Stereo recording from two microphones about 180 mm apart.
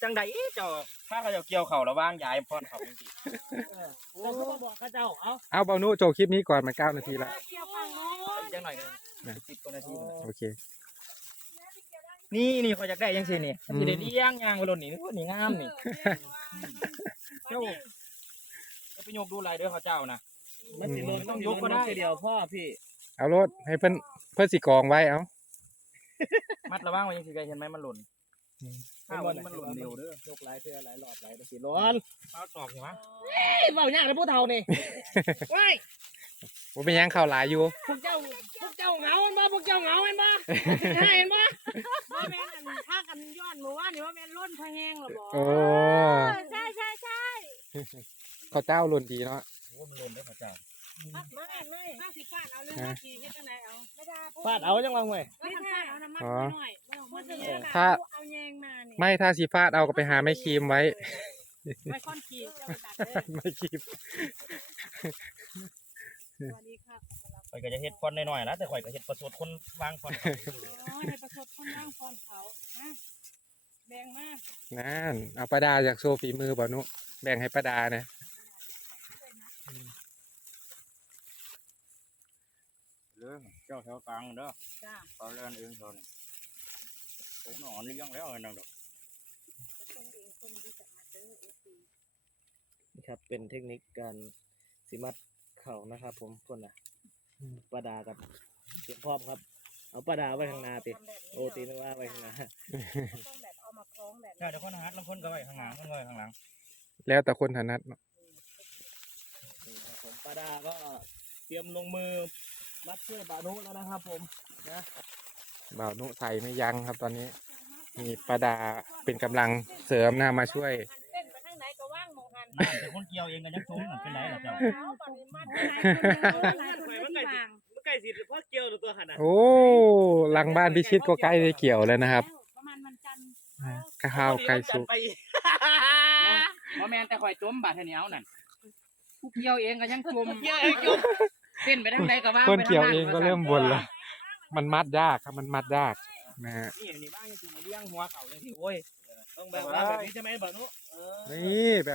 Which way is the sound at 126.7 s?
75° left (ahead or behind).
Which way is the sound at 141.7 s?
60° right (ahead or behind).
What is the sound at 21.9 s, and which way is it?
Speech, 55° right (ahead or behind).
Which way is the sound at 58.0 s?
40° right (ahead or behind).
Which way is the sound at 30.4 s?
50° right (ahead or behind).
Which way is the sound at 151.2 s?
20° left (ahead or behind).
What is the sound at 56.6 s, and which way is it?
Speech, 50° right (ahead or behind).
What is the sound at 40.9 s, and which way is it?
Speech, 50° right (ahead or behind).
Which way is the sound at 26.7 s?
30° left (ahead or behind).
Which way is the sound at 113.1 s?
25° right (ahead or behind).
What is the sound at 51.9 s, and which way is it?
Speech, 45° right (ahead or behind).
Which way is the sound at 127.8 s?
75° left (ahead or behind).